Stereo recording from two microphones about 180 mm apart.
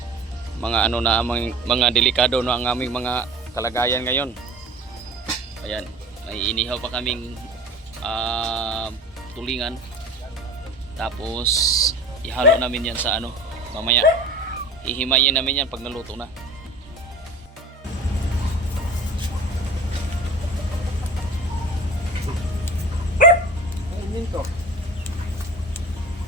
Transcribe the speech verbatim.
mga ano na mga, mga delikado no ang aming mga kalagayan ngayon. Ayan, may inihaw pa kaming uh, tulingan. Tapos ihalo namin yan sa ano, mamaya ihimayin namin yan pag naluto na.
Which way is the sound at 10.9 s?
5° left (ahead or behind).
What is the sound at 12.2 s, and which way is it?
Speech, 5° left (ahead or behind).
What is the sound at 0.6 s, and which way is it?
Speech, 5° left (ahead or behind).